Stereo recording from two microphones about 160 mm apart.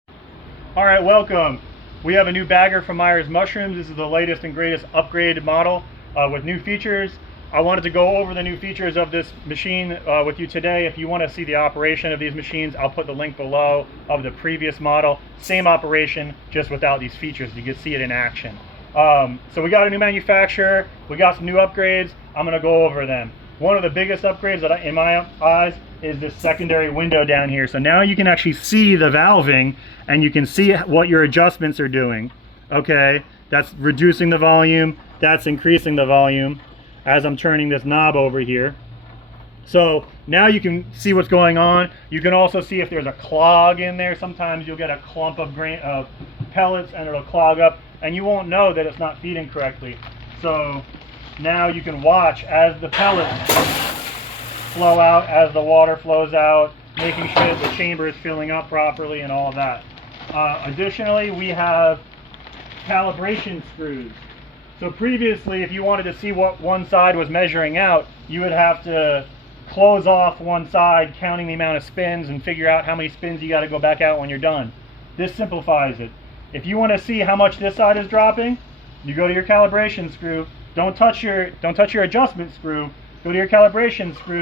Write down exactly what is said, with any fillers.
All right, welcome. We have a new bagger from Myers Mushrooms. This is the latest and greatest upgraded model uh, with new features. I wanted to go over the new features of this machine uh, with you today. If you want to see the operation of these machines, I'll put the link below of the previous model. Same operation, just without these features. You can see it in action. Um, so we got a new manufacturer. We got some new upgrades. I'm going to go over them. One of the biggest upgrades that I, in my eyes is this secondary window down here. So now you can actually see the valving and you can see what your adjustments are doing. Okay, that's reducing the volume, that's increasing the volume as I'm turning this knob over here. So now you can see what's going on. You can also see if there's a clog in there. Sometimes you'll get a clump of grain of pellets and it'll clog up and you won't know that it's not feeding correctly. So now you can watch as the pellets flow out, as the water flows out, making sure that the chamber is filling up properly and all of that. Uh, additionally, we have calibration screws. So previously, if you wanted to see what one side was measuring out, you would have to close off one side, counting the amount of spins and figure out how many spins you got to go back out when you're done. This simplifies it. If you want to see how much this side is dropping, you go to your calibration screw. Don't touch your don't touch your adjustment screw. Go to your calibration screw.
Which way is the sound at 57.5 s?
60° left (ahead or behind).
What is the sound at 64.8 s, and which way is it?
Speech, 75° left (ahead or behind).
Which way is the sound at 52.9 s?
20° left (ahead or behind).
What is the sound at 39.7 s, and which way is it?
Speech, 55° left (ahead or behind).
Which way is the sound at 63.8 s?
60° left (ahead or behind).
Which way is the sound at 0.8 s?
75° left (ahead or behind).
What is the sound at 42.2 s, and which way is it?
A man's voice, 90° left.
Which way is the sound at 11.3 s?
70° left (ahead or behind).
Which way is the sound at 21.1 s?
70° left (ahead or behind).